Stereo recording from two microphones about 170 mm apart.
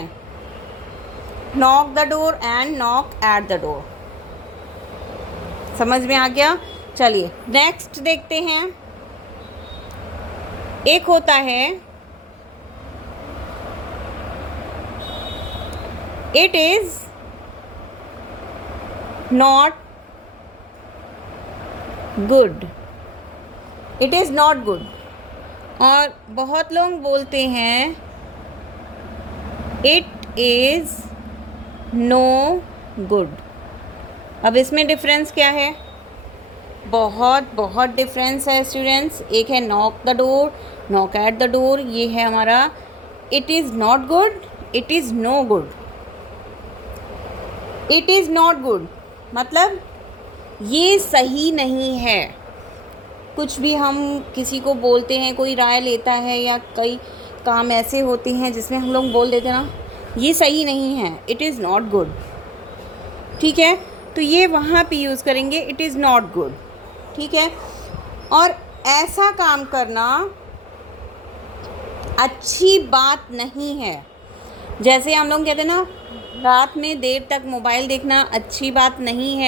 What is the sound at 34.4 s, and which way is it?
Speech, 45° right (ahead or behind).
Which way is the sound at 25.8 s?
55° right (ahead or behind).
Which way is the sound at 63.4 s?
30° right (ahead or behind).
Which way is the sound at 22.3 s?
45° right (ahead or behind).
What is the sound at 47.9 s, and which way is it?
Speech, 25° right (ahead or behind).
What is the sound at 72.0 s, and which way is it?
A woman's voice, 15° right (ahead or behind).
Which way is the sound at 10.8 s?
45° right (ahead or behind).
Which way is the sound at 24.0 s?
15° right (ahead or behind).